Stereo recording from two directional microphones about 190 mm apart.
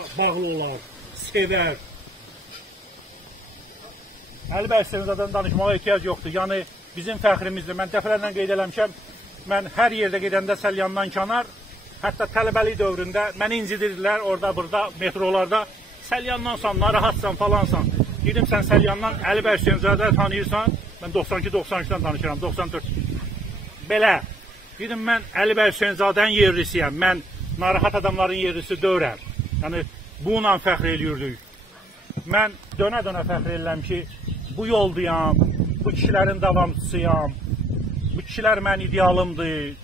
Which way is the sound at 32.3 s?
5° right (ahead or behind).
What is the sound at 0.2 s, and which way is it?
Speech, 60° right (ahead or behind).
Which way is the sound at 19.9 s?
Centre (ahead or behind).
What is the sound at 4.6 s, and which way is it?
A man's voice, 15° right (ahead or behind).